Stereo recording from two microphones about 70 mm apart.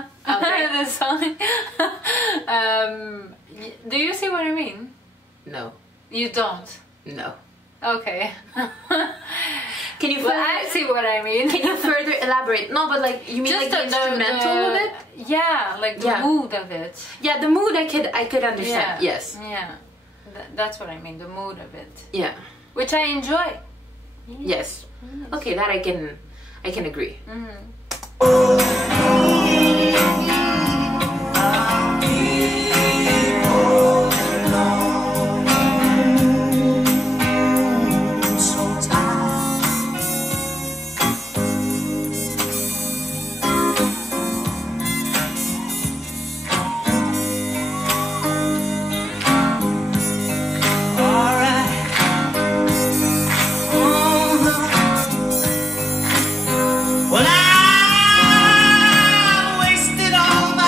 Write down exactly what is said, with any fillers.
Okay. The song. um, do you see what I mean? No. You don't? No. Okay. Can you? Well, I see what I mean. Can you further elaborate? No, but like you mean just like the, the instrumental the, of it? Yeah, like the yeah. mood of it. Yeah, the mood I could I could understand. Yeah. Yes. Yeah, Th that's what I mean. The mood of it. Yeah. Which I enjoy. Yes. yes. Okay, that I can I can agree. Mm-hmm. Well, I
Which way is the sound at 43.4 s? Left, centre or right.
Centre.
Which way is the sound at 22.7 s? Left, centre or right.
Left.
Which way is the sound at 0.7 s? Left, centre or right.
Left.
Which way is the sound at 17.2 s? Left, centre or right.
Centre.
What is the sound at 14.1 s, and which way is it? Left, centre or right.
Speech, centre.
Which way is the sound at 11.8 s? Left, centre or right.
Centre.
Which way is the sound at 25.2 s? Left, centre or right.
Centre.